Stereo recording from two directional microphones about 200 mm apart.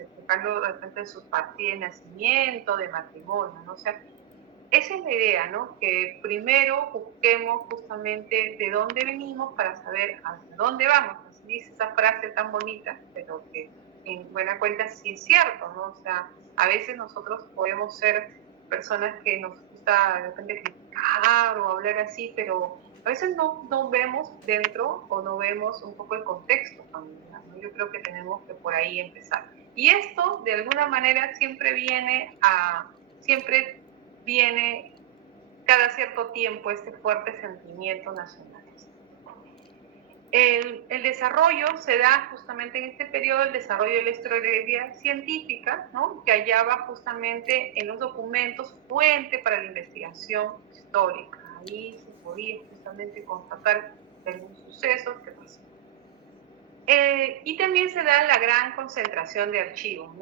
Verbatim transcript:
enfocando de repente en su partida de nacimiento, de matrimonio, ¿no? O sea, esa es la idea, ¿no? Que primero busquemos justamente de dónde venimos para saber hacia dónde vamos. Así dice esa frase tan bonita, pero que en buena cuenta sí es cierto, ¿no? O sea, a veces nosotros podemos ser personas que nos gusta de repente criticar o hablar así, pero a veces no, no vemos dentro o no vemos un poco el contexto familiar, ¿no? Yo creo que tenemos que por ahí empezar. Y esto, de alguna manera, siempre viene a... siempre viene cada cierto tiempo este fuerte sentimiento nacionalista. El, el desarrollo se da justamente en este periodo, el desarrollo de la historiografía científica, ¿no? Que hallaba justamente en los documentos fuente para la investigación histórica. Ahí se podía justamente constatar algunos sucesos que pasaron. Eh, y también se da la gran concentración de archivos, ¿no?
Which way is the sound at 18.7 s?
45° right (ahead or behind).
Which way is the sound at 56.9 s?
45° right (ahead or behind).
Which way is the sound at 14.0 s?
45° right (ahead or behind).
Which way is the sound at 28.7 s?
45° right (ahead or behind).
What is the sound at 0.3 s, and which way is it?
Speech, 45° right (ahead or behind).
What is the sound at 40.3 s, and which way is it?
A woman's voice, 45° right (ahead or behind).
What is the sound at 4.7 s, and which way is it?
Speech, 45° right (ahead or behind).